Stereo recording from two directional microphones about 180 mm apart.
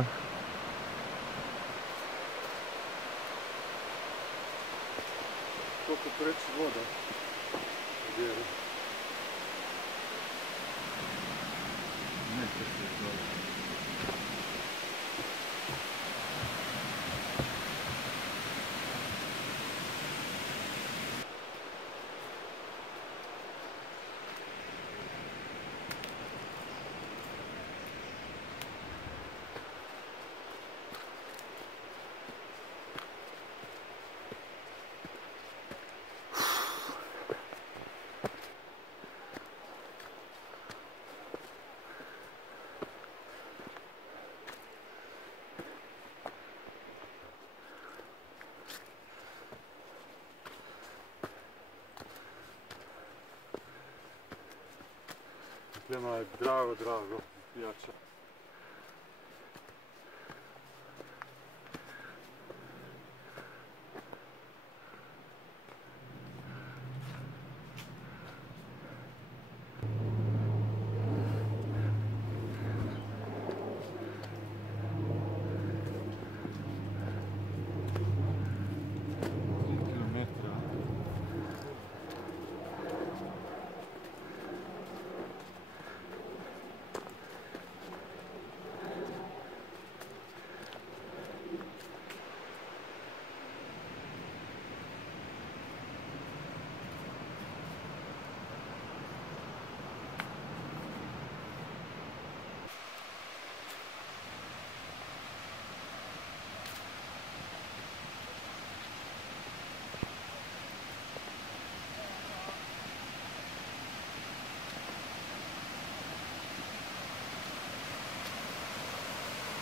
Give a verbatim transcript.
Только preč voda. Vjerujem. Neće se izgleda. Klima je drago, drago pijača.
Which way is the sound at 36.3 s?
20° right (ahead or behind).